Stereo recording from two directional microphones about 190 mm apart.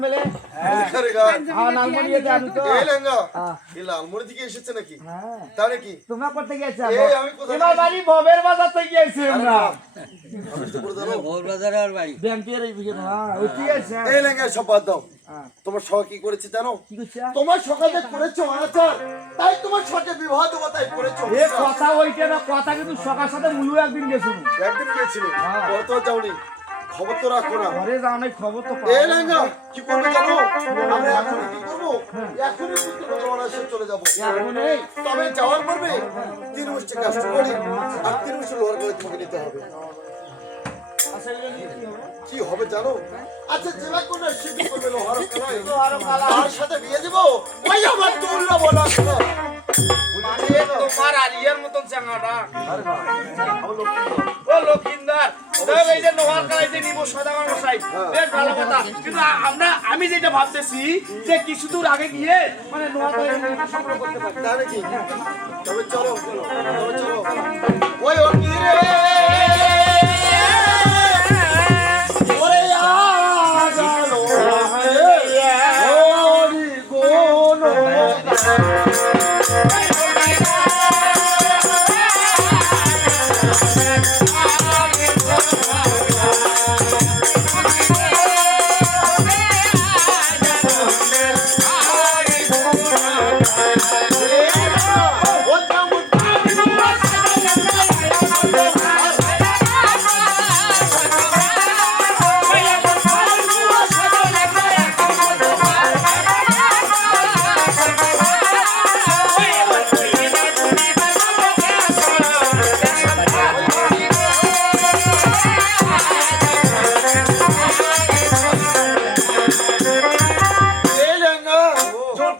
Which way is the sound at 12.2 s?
25° right (ahead or behind).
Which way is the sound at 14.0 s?
15° left (ahead or behind).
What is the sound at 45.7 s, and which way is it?
Speech, 15° left (ahead or behind).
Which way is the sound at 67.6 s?
Centre (ahead or behind).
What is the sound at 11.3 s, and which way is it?
A man's voice, 60° right (ahead or behind).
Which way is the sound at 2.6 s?
Centre (ahead or behind).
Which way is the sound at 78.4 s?
Centre (ahead or behind).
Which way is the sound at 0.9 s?
Centre (ahead or behind).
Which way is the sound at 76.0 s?
5° right (ahead or behind).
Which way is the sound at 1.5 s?
25° right (ahead or behind).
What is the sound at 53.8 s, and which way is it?
Speech, centre (ahead or behind).